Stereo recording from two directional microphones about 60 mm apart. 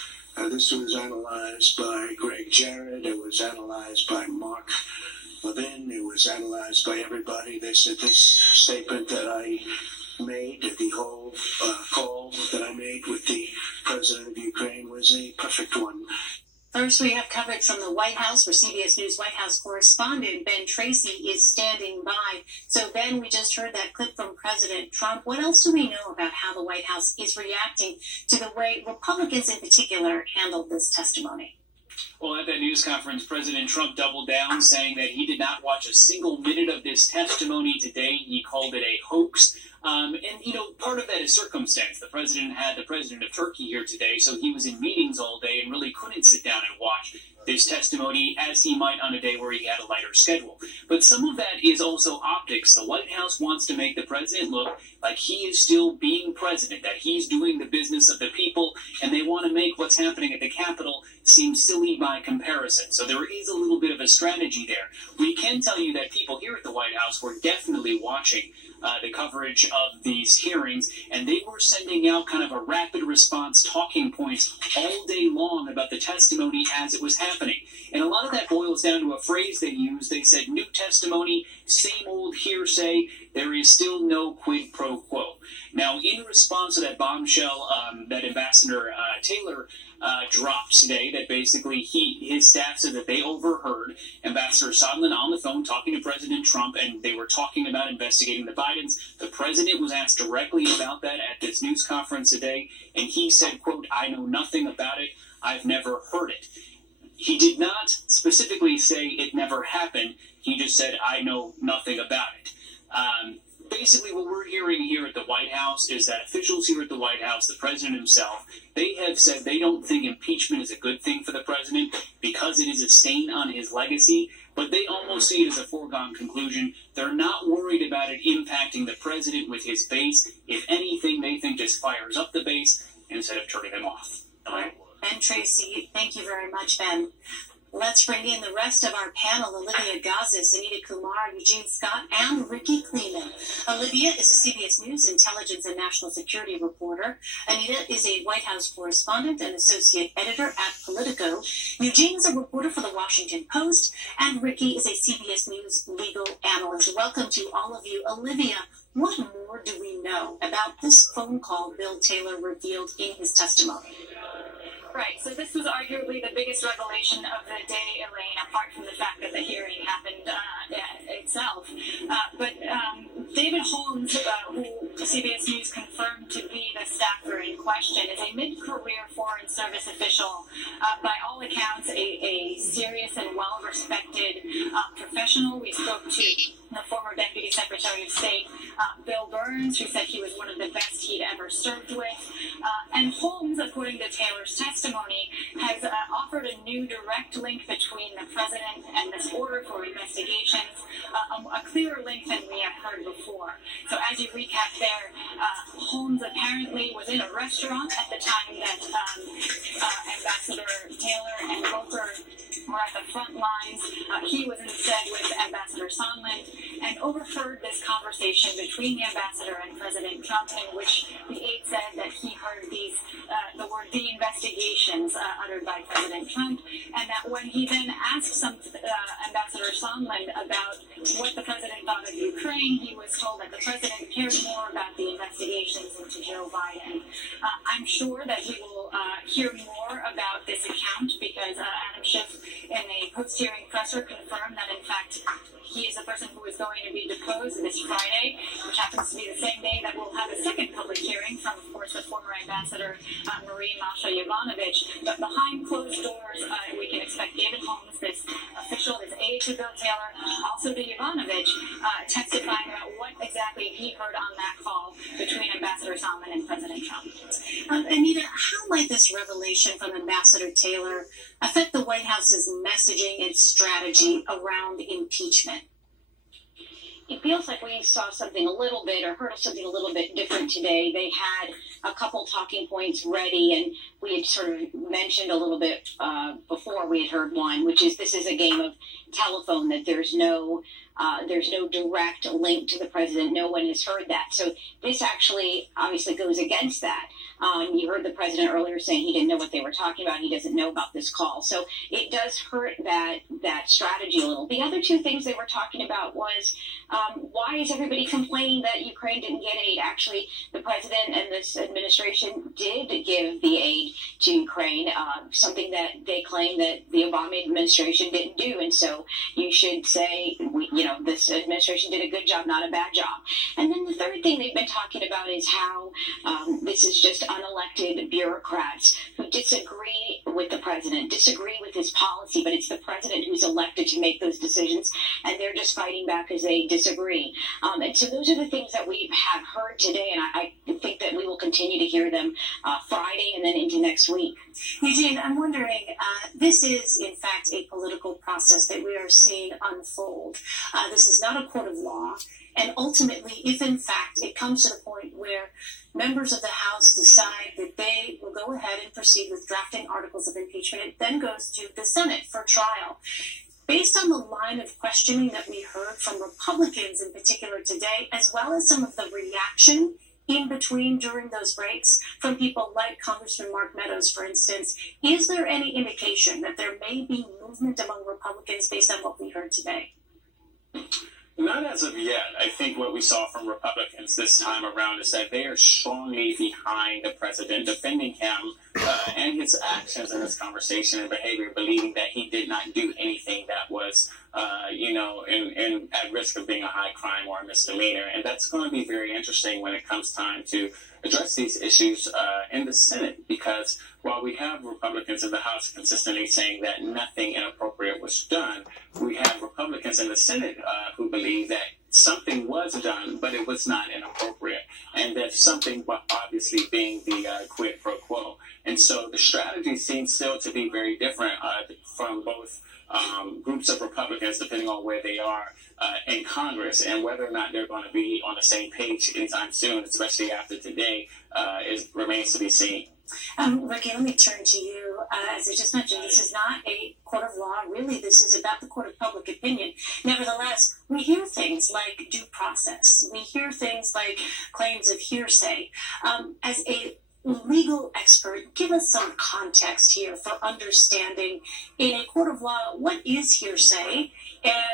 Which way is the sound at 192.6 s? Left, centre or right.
Right.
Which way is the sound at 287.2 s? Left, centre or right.
Right.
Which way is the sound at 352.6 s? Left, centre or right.
Right.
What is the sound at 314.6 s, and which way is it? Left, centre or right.
Speech, right.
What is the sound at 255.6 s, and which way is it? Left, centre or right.
Speech, right.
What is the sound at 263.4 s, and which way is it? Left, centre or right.
A woman's voice, right.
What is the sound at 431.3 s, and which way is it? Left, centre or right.
Music, right.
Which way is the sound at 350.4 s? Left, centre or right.
Right.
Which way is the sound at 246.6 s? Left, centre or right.
Right.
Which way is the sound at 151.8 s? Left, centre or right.
Right.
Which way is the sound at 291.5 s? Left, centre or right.
Right.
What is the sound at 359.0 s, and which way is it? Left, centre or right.
A woman's voice, right.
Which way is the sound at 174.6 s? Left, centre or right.
Right.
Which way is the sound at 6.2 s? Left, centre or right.
Right.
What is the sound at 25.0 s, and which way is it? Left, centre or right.
Speech, right.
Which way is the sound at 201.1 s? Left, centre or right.
Right.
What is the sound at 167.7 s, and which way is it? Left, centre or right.
Music, right.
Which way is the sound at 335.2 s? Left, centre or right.
Right.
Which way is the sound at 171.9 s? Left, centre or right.
Right.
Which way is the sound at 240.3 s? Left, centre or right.
Right.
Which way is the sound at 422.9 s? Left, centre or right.
Right.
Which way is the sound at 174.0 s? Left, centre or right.
Right.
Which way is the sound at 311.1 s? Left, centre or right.
Right.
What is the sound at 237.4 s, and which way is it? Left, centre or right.
Speech, right.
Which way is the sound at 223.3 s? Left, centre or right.
Right.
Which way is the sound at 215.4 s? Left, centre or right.
Right.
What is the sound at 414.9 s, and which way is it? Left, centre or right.
Speech, right.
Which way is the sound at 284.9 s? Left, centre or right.
Right.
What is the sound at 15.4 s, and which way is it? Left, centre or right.
Speech, right.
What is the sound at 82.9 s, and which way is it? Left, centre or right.
Speech, right.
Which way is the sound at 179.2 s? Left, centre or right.
Right.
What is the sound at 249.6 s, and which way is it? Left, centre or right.
Speech, right.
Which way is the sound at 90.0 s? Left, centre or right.
Right.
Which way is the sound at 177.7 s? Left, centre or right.
Right.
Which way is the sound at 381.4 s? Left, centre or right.
Right.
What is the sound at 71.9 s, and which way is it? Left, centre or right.
Speech, right.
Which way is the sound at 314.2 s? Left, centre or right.
Right.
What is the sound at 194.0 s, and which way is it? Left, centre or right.
A woman's voice, right.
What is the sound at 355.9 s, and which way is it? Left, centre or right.
Speech, right.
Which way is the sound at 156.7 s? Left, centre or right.
Right.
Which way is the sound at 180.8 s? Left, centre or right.
Right.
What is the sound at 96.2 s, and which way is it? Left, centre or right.
Speech, right.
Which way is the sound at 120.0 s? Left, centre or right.
Right.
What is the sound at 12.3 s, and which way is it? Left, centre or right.
Speech, right.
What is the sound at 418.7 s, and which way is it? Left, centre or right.
Speech, right.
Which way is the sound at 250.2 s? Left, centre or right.
Right.